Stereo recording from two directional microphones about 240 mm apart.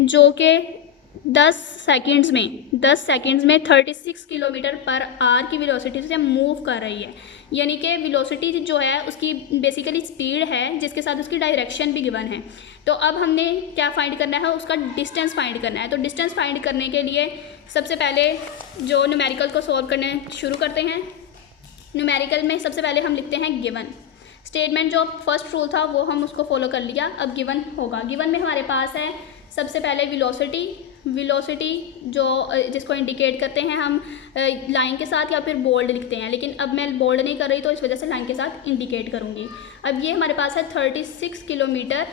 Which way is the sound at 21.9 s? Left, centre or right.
Left.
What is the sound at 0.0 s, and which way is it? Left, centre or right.
A woman's voice, left.